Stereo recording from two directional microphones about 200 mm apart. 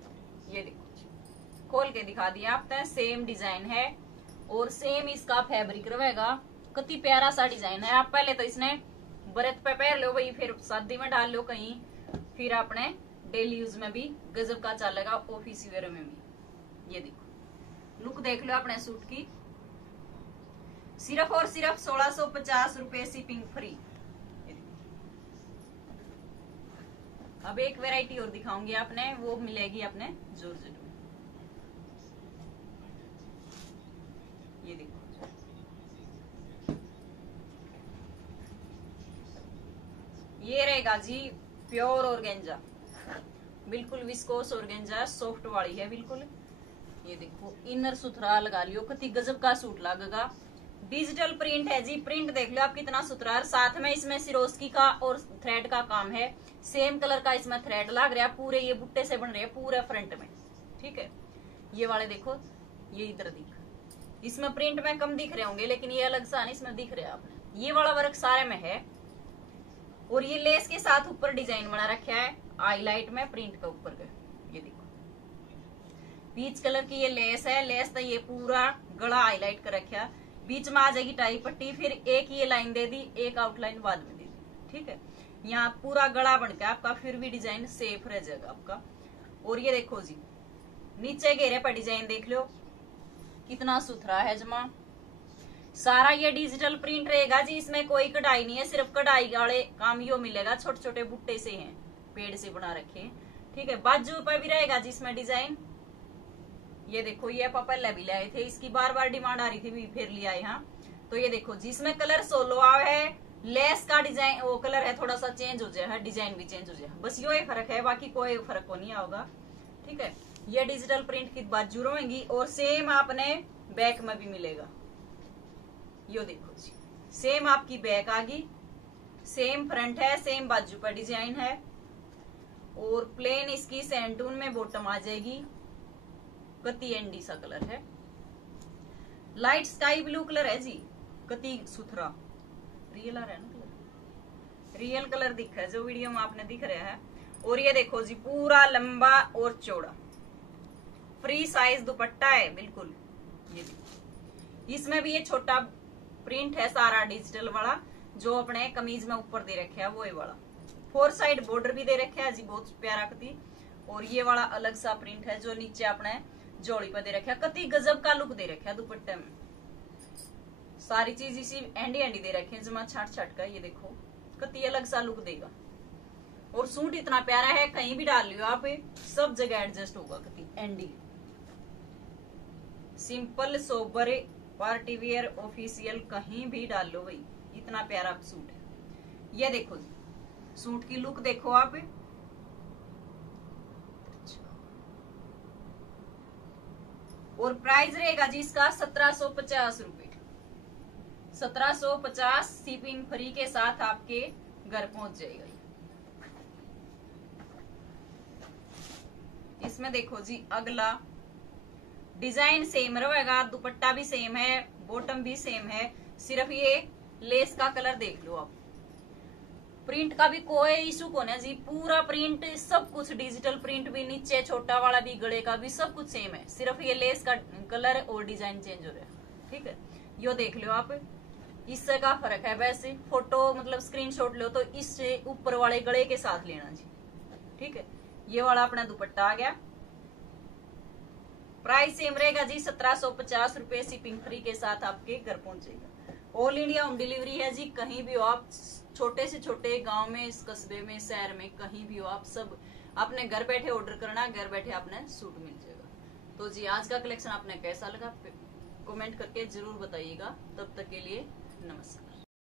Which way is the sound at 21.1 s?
5° right (ahead or behind).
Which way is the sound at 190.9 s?
5° right (ahead or behind).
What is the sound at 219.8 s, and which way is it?
A woman's voice, centre (ahead or behind).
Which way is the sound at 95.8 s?
5° right (ahead or behind).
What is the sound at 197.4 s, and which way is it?
A woman's voice, 5° right (ahead or behind).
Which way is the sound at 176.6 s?
10° right (ahead or behind).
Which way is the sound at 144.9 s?
5° right (ahead or behind).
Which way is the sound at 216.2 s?
Centre (ahead or behind).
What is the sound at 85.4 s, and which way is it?
A woman's voice, 5° right (ahead or behind).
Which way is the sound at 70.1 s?
5° right (ahead or behind).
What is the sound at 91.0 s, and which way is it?
A woman's voice, 5° right (ahead or behind).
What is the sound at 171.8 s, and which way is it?
A woman's voice, 10° right (ahead or behind).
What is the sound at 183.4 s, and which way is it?
A woman's voice, 5° right (ahead or behind).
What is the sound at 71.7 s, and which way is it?
A woman's voice, 5° right (ahead or behind).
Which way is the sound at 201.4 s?
5° right (ahead or behind).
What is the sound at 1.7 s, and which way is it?
A woman's voice, 5° right (ahead or behind).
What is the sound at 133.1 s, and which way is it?
A woman's voice, 5° right (ahead or behind).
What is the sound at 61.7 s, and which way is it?
A woman's voice, 10° right (ahead or behind).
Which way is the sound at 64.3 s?
5° right (ahead or behind).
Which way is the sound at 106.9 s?
10° right (ahead or behind).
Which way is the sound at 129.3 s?
5° right (ahead or behind).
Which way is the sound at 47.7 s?
10° right (ahead or behind).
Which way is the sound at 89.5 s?
5° right (ahead or behind).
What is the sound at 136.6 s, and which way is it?
A woman's voice, 5° right (ahead or behind).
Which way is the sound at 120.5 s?
15° right (ahead or behind).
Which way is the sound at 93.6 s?
5° right (ahead or behind).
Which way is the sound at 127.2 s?
5° right (ahead or behind).